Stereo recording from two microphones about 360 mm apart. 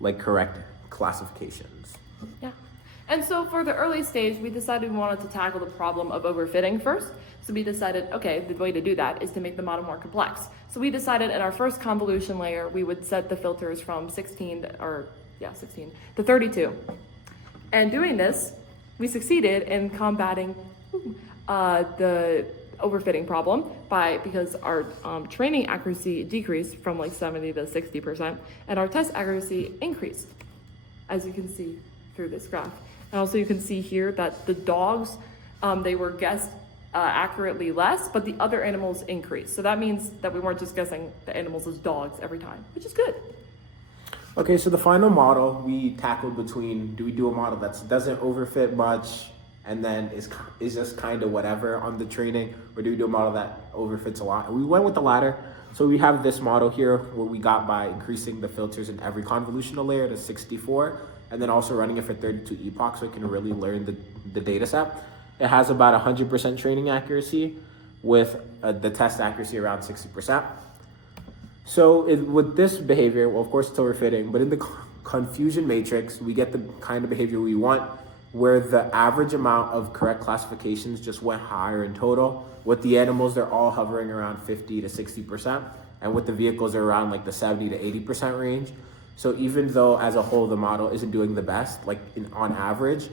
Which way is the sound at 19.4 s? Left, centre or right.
Centre.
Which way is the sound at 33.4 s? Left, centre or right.
Left.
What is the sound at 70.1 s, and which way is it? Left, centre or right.
A man's voice, centre.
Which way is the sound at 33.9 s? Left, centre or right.
Centre.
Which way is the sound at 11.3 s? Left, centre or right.
Centre.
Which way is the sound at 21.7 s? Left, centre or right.
Left.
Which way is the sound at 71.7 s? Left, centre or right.
Centre.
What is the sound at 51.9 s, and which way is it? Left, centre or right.
Speech, centre.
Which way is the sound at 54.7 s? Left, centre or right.
Centre.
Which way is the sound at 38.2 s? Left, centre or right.
Left.